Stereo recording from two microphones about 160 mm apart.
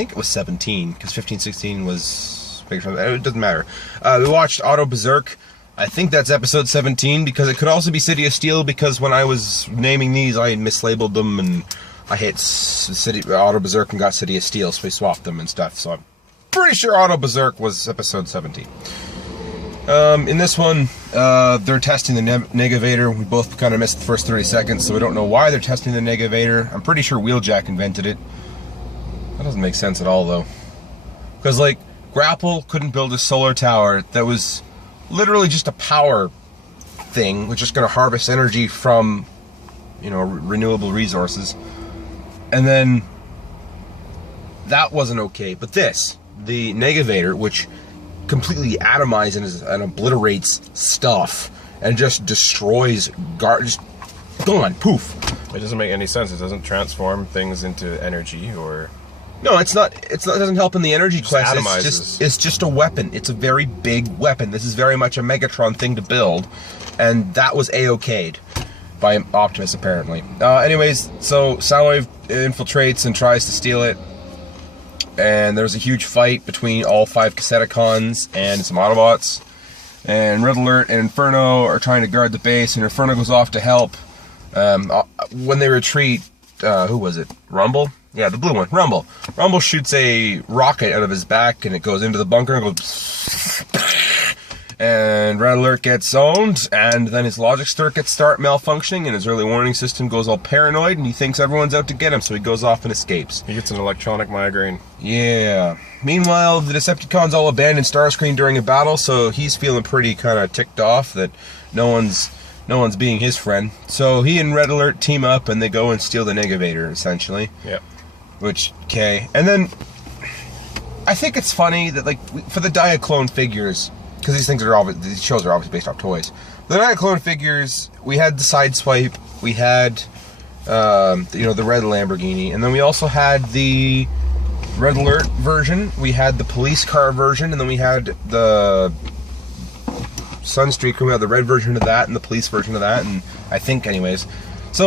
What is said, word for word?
think it was seventeen, because fifteen, sixteen was... It doesn't matter. Uh, we watched Auto Berserk. I think that's episode seventeen, because it could also be City of Steel, because when I was naming these, I mislabeled them, and I hit City Auto Berserk and got City of Steel, so we swapped them and stuff, so I'm pretty sure Auto Berserk was episode seventeen. Um, in this one, uh, they're testing the ne Negavator. We both kind of missed the first thirty seconds, so we don't know why they're testing the Negavator. I'm pretty sure Wheeljack invented it. That doesn't make sense at all, though. Because, like, Grapple couldn't build a solar tower that was literally just a power thing, which is going to harvest energy from, you know, re renewable resources. And then that wasn't okay. But this, the Negavator, which completely atomizes and obliterates stuff and just destroys gar just gone, poof. It doesn't make any sense. It doesn't transform things into energy or... No, it's not, it's not, it doesn't help in the energy quest. It's just, it's just a weapon. It's a very big weapon. This is very much a Megatron thing to build, and that was A-okayed by Optimus, apparently. Uh, anyways, so Soundwave infiltrates and tries to steal it, and there's a huge fight between all five Cassetticons and some Autobots, and Red Alert and Inferno are trying to guard the base, and Inferno goes off to help. Um, when they retreat, uh, who was it? Rumble? Yeah, the blue one, Rumble. Rumble shoots a rocket out of his back, and it goes into the bunker and goes... And Red Alert gets owned, and then his logic circuits start malfunctioning, and his early warning system goes all paranoid, and he thinks everyone's out to get him, so he goes off and escapes. He gets an electronic migraine. Yeah. Meanwhile, the Decepticons all abandon Starscream during a battle, so he's feeling pretty kind of ticked off that no one's... No one's being his friend. So he and Red Alert team up, and they go and steal the Negavator, essentially. Yep. Which, okay. And then, I think it's funny that, like, for the Diaclone figures, because these things are obviously, these shows are obviously based off toys. The Diaclone figures, we had the Sideswipe, we had, um, you know, the red Lamborghini, and then we also had the Red Alert version, we had the police car version, and then we had the Sunstreaker, we had the red version of that, and the police version of that, and I think, anyways.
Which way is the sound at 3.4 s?
20° right (ahead or behind).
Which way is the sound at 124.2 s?
25° right (ahead or behind).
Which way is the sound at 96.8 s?
20° right (ahead or behind).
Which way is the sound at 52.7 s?
20° right (ahead or behind).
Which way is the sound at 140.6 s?
25° right (ahead or behind).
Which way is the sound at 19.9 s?
25° right (ahead or behind).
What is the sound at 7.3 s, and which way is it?
Speech, 25° right (ahead or behind).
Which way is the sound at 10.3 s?
25° right (ahead or behind).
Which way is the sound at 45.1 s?
20° right (ahead or behind).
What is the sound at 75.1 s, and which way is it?
Speech, 25° right (ahead or behind).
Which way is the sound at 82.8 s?
30° right (ahead or behind).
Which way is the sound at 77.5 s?
25° right (ahead or behind).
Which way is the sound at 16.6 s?
25° right (ahead or behind).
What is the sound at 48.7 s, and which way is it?
Speech, 20° right (ahead or behind).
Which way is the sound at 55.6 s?
20° left (ahead or behind).